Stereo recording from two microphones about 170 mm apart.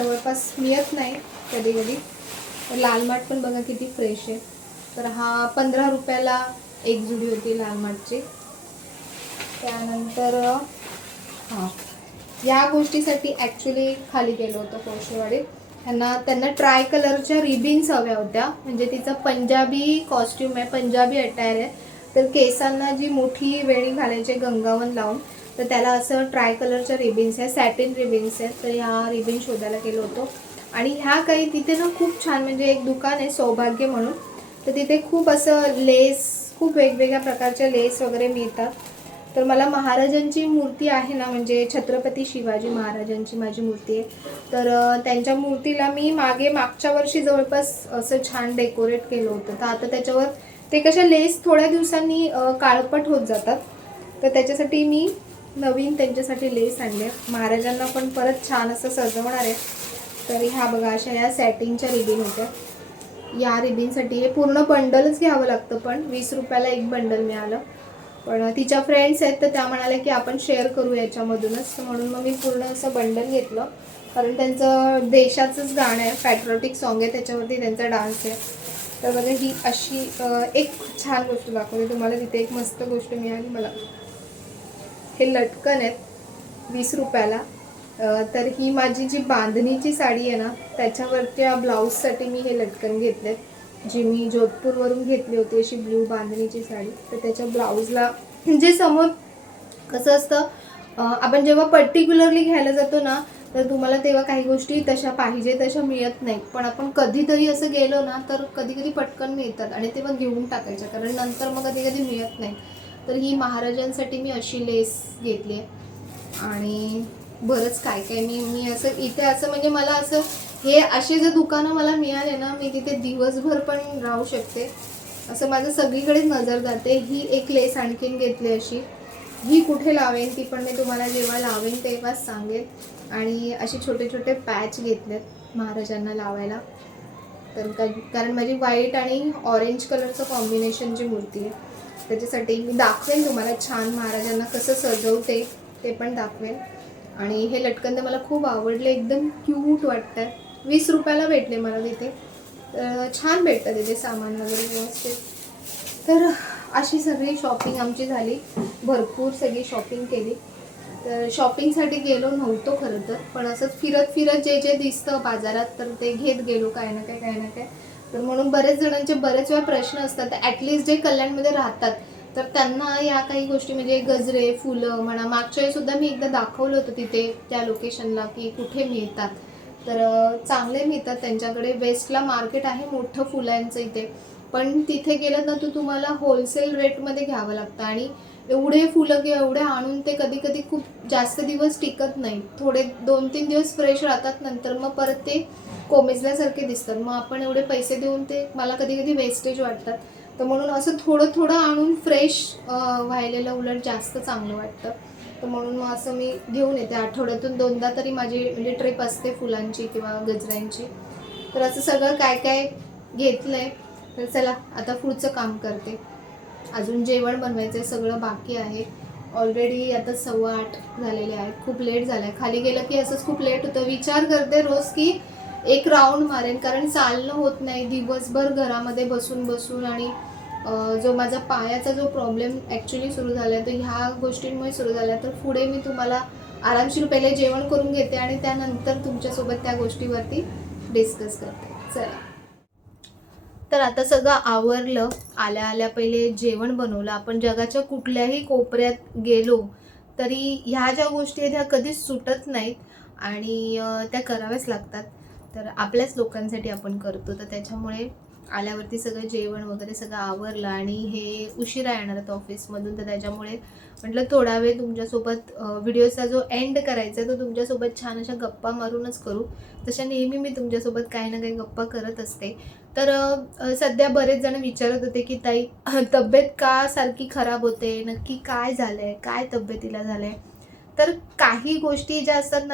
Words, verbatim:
जवळपास मिळत नाही कधी कधी. लाल माठ पण बघा किती फ्रेश आहे. तर हा पंधरा रुपयाला एक जुडी होती लाल माठची. त्यानंतर हां या गोष्टीसाठी ॲक्च्युली खाली गेलो होतो कोळशेवाडीत. त्यांना त्यांना ट्राय कलरच्या रिबिन्स हव्या होत्या. म्हणजे तिचं पंजाबी कॉस्ट्यूम आहे, पंजाबी अटायर आहे. तर केसांना जी मोठी वेणी घालायची गंगावन लावून, तर त्याला असं ट्राय कलरच्या रिबिन्स आहे, सॅटिन रिबिन्स आहेत. तर ह्या रिबिन शोधायला गेलो होतो. आणि ह्या काही तिथे ना खूप छान, म्हणजे एक दुकान आहे सौभाग्य म्हणून, तर तिथे खूप असं लेस, खूप वेगवेगळ्या प्रकारच्या लेस वगैरे मिळतात. तर मला महाराजांची मूर्ती आहे ना, म्हणजे छत्रपती शिवाजी महाराजांची माझी मूर्ती आहे. तर त्यांच्या मूर्तीला मी मागे मागच्या वर्षी जवळपास असं छान डेकोरेट केलं होतं. तर आता त्याच्यावर ते कशा लेस थोड्या दिवसांनी काळपट होत जातात, तर त्याच्यासाठी मी नवीन त्यांच्यासाठी लेस आणले. महाराजांना पण परत छान असं सजवणार आहे. तर ह्या बघा अशा ह्या सॅटिनच्या रिबिन होत्या. या रिबिनसाठी हे पूर्ण बंडलच घ्यावं लागतं, पण वीस रुपयाला एक बंडल मिळालं. पण तिच्या फ्रेंड्स आहेत तर त्या म्हणाल्या की आपण शेअर करू याच्यामधूनच, म्हणून मग मी पूर्ण असं बंडल घेतलं. कारण त्यांचं देशाचंच गाणं आहे, पॅट्रियोटिक सॉन्ग आहे, त्याच्यावरती त्यांचा डान्स आहे. तर बघा ही अशी एक छान गोष्ट दाखवते तुम्हाला. तिथे एक मस्त गोष्ट मिळाली मला. हे लटकन आहेत वीस रुपयाला. तर ही माझी जी बांधणीची साडी आहे ना, त्याच्यावरच्या ब्लाऊजसाठी मी हे लटकन घेतलेत, जी मी जोधपूरवरून घेतली होती, अशी ब्ल्यू बांधणीची साडी. तर त्याच्या ब्लाऊजला जे समोर कसं असतं, आपण जेव्हा पर्टिक्युलरली घ्यायला जातो ना, तर तुम्हाला तेव्हा काही गोष्टी तशा पाहिजे तशा मिळत नाहीत. पण आपण कधीतरी असं गेलो ना, तर कधी कधी पटकन मिळतात आणि तेव्हा घेऊन टाकायच्या, कारण नंतर मग कधी कधी मिळत नाही. तर ही महाराजांसाठी मी अशी लेस घेतली आहे. आणि बरंच काय काय मी मी असं इथे असं म्हणजे मला असं हे असे जर दुकानं मला मिळाले ना, मी तिथे दिवसभर पण राहू शकते. असं माझं सगळीकडेच नजर जाते. ही एक लेस आणखीन घेतली अशी. ही कुठे लावेन ती पण मी तुम्हाला जेव्हा लावेन तेव्हाच सांगेन. आणि असे छोटे छोटे पॅच घेतलेत महाराजांना लावायला. तर कारण माझी व्हाईट आणि ऑरेंज कलरचं कॉम्बिनेशनची मूर्ती आहे, त्याच्यासाठी मी दाखवेन तुम्हाला छान महाराजांना कसं सजवते ते पण दाखवेन. आणि हे लटकन तर मला खूप आवडले, एकदम क्यूट वाटतं. वीस रुपयाला भेटले मला तिथे. तर छान भेटतं तिथे सामान वगैरे व्यवस्थित. तर अशी सगळी शॉपिंग आमची झाली, भरपूर सगळी शॉपिंग केली. तर शॉपिंगसाठी गेलो नव्हतो खरं तर, पण असंच फिरत फिरत जे जे दिसतं बाजारात तर ते घेत गेलो काय ना काय काय ना काय. तर म्हणून बरेच जणांचे बरेच वेळा प्रश्न असतात, तर ॲटलिस्ट जे कल्याणमध्ये राहतात तर त्यांना या काही गोष्टी म्हणजे गजरे, फुलं म्हणा, मागच्या वेळीसुद्धा मी एकदा दाखवलं होतं तिथे त्या लोकेशनला की कुठे मिळतात. तर चांगले मिळतात त्यांच्याकडे. वेस्टला मार्केट आहे मोठं फुलांचं इथे, पण तिथे गेलं ना तर तुम्हाला होलसेल रेटमध्ये घ्यावं लागतं. आणि एवढे फुलं किंवा एवढे आणून ते कधी कधी खूप जास्त दिवस टिकत नाही. थोडे दोन तीन दिवस फ्रेश राहतात, नंतर मग परत ते कोमेजल्यासारखे दिसतात. मग आपण एवढे पैसे देऊन ते मला कधी कधी वेस्टेज वाटतात. तर म्हणून असं थोडं थोडं आणून फ्रेश व्हायलेलं उलट जास्त चांगलं वाटतं. तर म्हणून मग असं मी घेऊन येते. आठवड्यातून दोनदा तरी माझी म्हणजे ट्रिप असते फुलांची किंवा गजऱ्यांची. तर असं सगळं काय काय घेतलं आहे. तर चला आता पुढचं काम करते. अजून जेवण बनवायचं आहे, सगळं बाकी आहे. ऑलरेडी आता सव्वा आठ झालेले आहेत, खूप लेट झालं आहे. खाली गेलं की असंच खूप लेट होतं. विचार करते रोज की एक राऊंड मारेन, कारण चालणं होत नाही दिवसभर घरामध्ये बसून बसून. आणि जो माझा पायाचा जो प्रॉब्लेम ॲक्च्युली सुरू झाला आहे, तर ह्या गोष्टींमुळे सुरू झाला आहे. तर पुढे मी तुम्हाला आरामशीर पहिले जेवण करून घेते आणि त्यानंतर तुमच्यासोबत त्या गोष्टीवरती डिस्कस करते. चला, तर आता सगळं आवरलं. आल्या आल्या पहिले जेवण बनवलं. आपण जगाच्या कुठल्याही कोपऱ्यात गेलो तरी ह्या ज्या गोष्टी आहेत ह्या कधीच सुटत नाहीत आणि त्या कराव्याच लागतात. तर आपल्याच लोकांसाठी आपण करतो, तर त्याच्यामुळे आल्यावरती सगळं जेवण वगैरे सगळं आवरलं. आणि हे उशिरा येणार आहेत ऑफिसमधून, तर त्याच्यामुळे म्हटलं थोडा वेळ तुमच्यासोबत व्हिडिओचा जो एंड करायचा आहे तो तुमच्यासोबत छान अशा गप्पा मारूनच करू. तशा नेहमी मी तुमच्यासोबत काही ना काही गप्पा करत असते. तर सध्या बरेच जण विचारत होते की ताई तब्येत का सारखी खराब होते, नक्की काय झालं आहे, काय तब्येतीला झालं आहे. तर काही गोष्टी ज्या असतात ना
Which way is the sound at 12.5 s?
25° left (ahead or behind).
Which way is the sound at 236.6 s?
25° left (ahead or behind).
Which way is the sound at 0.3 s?
20° left (ahead or behind).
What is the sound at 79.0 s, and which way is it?
A woman's voice, 10° left (ahead or behind).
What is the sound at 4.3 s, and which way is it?
A woman's voice, 30° left (ahead or behind).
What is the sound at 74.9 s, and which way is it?
A woman's voice, 15° left (ahead or behind).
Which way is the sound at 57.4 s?
10° left (ahead or behind).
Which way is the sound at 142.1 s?
20° left (ahead or behind).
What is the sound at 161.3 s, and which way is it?
A woman's voice, 20° left (ahead or behind).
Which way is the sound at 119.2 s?
25° left (ahead or behind).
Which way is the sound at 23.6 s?
10° left (ahead or behind).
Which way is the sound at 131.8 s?
20° left (ahead or behind).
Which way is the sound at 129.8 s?
20° left (ahead or behind).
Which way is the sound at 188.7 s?
25° left (ahead or behind).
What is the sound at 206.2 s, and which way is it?
A woman's voice, 20° left (ahead or behind).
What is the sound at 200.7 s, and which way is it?
A woman's voice, 25° left (ahead or behind).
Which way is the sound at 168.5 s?
20° left (ahead or behind).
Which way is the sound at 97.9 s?
10° left (ahead or behind).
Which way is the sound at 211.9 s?
20° left (ahead or behind).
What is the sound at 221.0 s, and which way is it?
A woman's voice, 25° left (ahead or behind).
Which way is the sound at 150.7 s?
20° left (ahead or behind).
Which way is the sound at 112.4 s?
20° left (ahead or behind).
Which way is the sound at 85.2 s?
15° left (ahead or behind).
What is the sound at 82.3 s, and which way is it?
A woman's voice, 10° left (ahead or behind).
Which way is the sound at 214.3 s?
25° left (ahead or behind).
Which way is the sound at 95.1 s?
15° left (ahead or behind).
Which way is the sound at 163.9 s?
25° left (ahead or behind).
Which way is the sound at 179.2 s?
25° left (ahead or behind).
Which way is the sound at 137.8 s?
20° left (ahead or behind).